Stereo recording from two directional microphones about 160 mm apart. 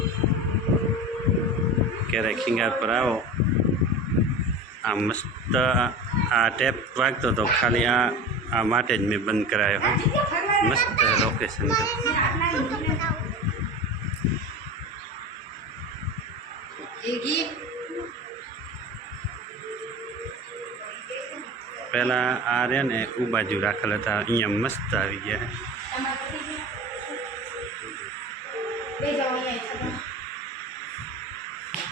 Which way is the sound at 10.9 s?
40° left (ahead or behind).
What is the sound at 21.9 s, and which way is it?
A man's voice, 5° left (ahead or behind).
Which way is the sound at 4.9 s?
5° left (ahead or behind).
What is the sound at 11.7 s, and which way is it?
A woman's voice, 20° left (ahead or behind).